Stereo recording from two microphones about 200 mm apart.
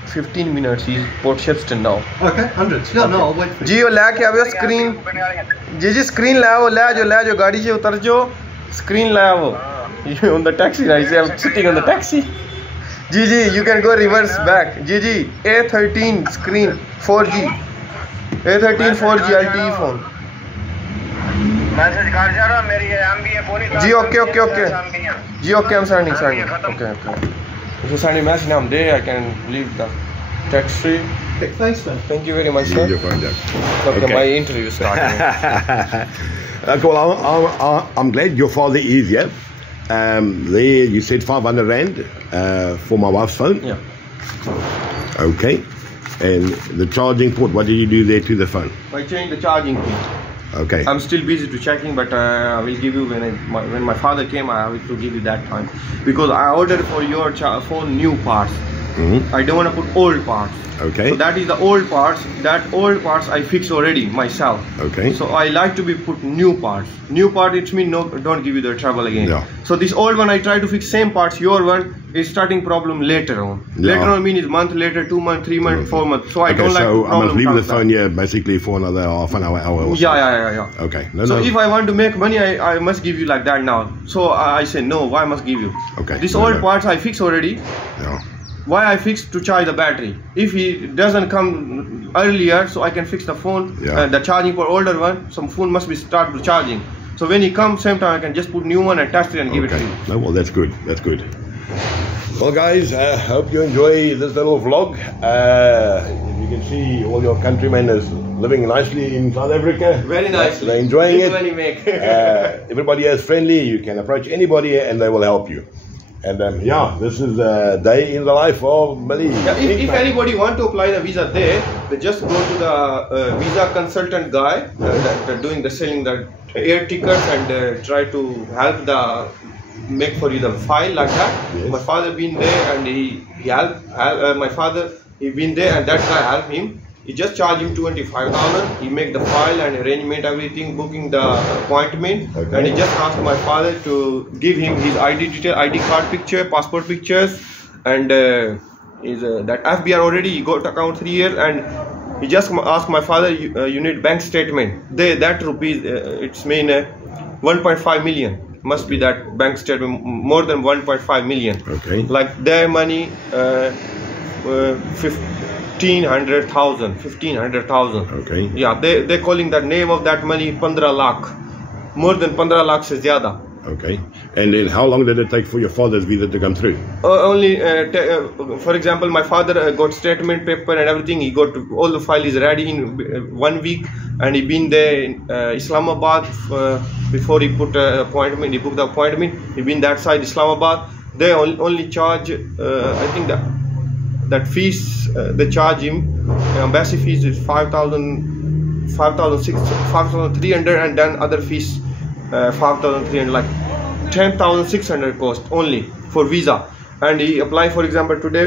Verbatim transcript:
fifteen minutes. He's Port Shepstone now. Okay, hundreds. Yeah, okay. No, I'll wait for you. जी वो ला के आवे screen. जी जी screen लाया वो ला जो ला जो गाड़ी से उतर जो स्क्रीन लाया वो. You on the taxi right? I'm sitting on the taxi. Ji ji you can go reverse back. Ji ji A thirteen screen four G. A thirteen four G L T E phone. Message कर जा रहा मेरी M B A phone he. Ji okay okay okay. Ji okay I'm sending sending. Okay okay. So sending message now. There I can leave the taxi. Thanks man. Thank you very much sir. Okay, okay. My interview starting. uh, well, I'm, I'm, I'm glad your father is here. Um, there you said five hundred rand uh, for my wife's phone. Yeah. Okay. And the charging port, what did you do there to the phone? I changed the charging pin. Okay. I'm still busy to checking, but uh, I will give you when I, my, when my father came. I will to give you that time because I ordered for your phone new parts. Mm-hmm. I don't want to put old parts. Okay. So that is the old parts. That old parts I fixed already myself. Okay. So I like to be put new parts. New part it means no, don't give you the trouble again. Yeah. So this old one I try to fix same parts. Your one is starting problem later on. Yeah. Later on means month later, two months, three months, four months. So I okay, don't like. So I must leave the phone here basically for another half an hour, hour. Or yeah, yeah, yeah, yeah. Okay. No, so no. if I want to make money, I I must give you like that now. So I, I say no. Why must give you? Okay. This no, old no. parts I fix already. Yeah. Why I fixed to charge the battery? If he doesn't come earlier, so I can fix the phone, yeah. uh, the charging for older one. Some phone must be start charging. So when he comes, same time I can just put new one and test it and okay. give it to you. No, well that's good. That's good. Well, guys, I uh, hope you enjoy this little vlog. Uh, you can see all your countrymen is living nicely in South Africa. Very nicely. They're enjoying Big it. Money make. uh, everybody is friendly. You can approach anybody and they will help you. And um, yeah, this is a day in the life of Mali. Yeah, if, if anybody want to apply the visa there, they just go to the uh, visa consultant guy uh, that, that doing the selling the air tickets and uh, try to help the make for you the file like that. Yes. My father been there and he, he helped, help, uh, my father he been there and that guy helped him. He just charge him twenty-five dollars. He make the file and arrangement, everything, booking the appointment, okay. and he just asked my father to give him his I D detail, I D card picture, passport pictures, and uh, is uh, that F B R already. He got account three years, and he just asked my father, you, uh, you need bank statement. They that rupees, uh, it's mean uh, one point five million. Must be that bank statement more than one point five million. Okay. Like their money, uh, uh, fifteen hundred thousand, fifteen hundred thousand. Okay. Yeah, they they calling that name of that money fifteen lakh, more than fifteen lakh se zyada. Okay. And then how long did it take for your father's visa to come through? Uh, only, uh, t uh, for example, my father uh, got statement paper and everything. He got to, all the file is ready in uh, one week, and he been there in uh, Islamabad uh, before he put uh, appointment. He booked the appointment. He been that side Islamabad. They only, only charge. Uh, I think that that fees uh, they charge him. Uh, embassy fees is five thousand, five thousand six, five thousand three hundred, and then other fees. Uh, five thousand three hundred, like ten thousand six hundred cost only for visa. And he apply, for example, today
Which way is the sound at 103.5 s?
20° left (ahead or behind).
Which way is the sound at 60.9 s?
15° left (ahead or behind).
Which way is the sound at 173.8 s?
20° left (ahead or behind).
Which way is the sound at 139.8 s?
Centre (ahead or behind).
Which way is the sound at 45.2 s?
15° left (ahead or behind).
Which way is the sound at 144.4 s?
10° left (ahead or behind).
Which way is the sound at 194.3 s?
Centre (ahead or behind).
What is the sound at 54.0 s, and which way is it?
A man's voice, 5° left (ahead or behind).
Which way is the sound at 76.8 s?
20° left (ahead or behind).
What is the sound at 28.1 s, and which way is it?
Speech, 15° left (ahead or behind).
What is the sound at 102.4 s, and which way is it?
A man's voice, 50° left (ahead or behind).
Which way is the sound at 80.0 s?
Centre (ahead or behind).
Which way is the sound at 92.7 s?
Centre (ahead or behind).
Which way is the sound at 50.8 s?
5° left (ahead or behind).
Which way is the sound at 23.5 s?
Centre (ahead or behind).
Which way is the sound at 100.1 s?
20° left (ahead or behind).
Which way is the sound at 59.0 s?
15° left (ahead or behind).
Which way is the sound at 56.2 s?
Centre (ahead or behind).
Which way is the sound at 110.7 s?
15° left (ahead or behind).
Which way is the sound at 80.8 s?
25° left (ahead or behind).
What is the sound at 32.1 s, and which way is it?
Speech, 15° left (ahead or behind).